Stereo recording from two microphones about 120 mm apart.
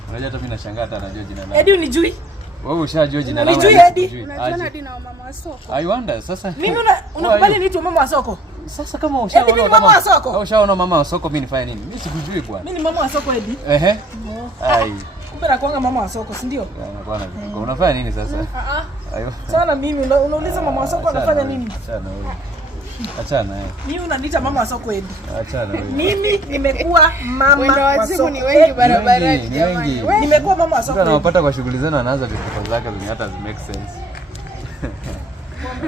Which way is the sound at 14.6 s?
25° right (ahead or behind).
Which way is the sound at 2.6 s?
35° right (ahead or behind).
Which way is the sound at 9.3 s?
35° right (ahead or behind).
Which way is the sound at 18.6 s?
30° right (ahead or behind).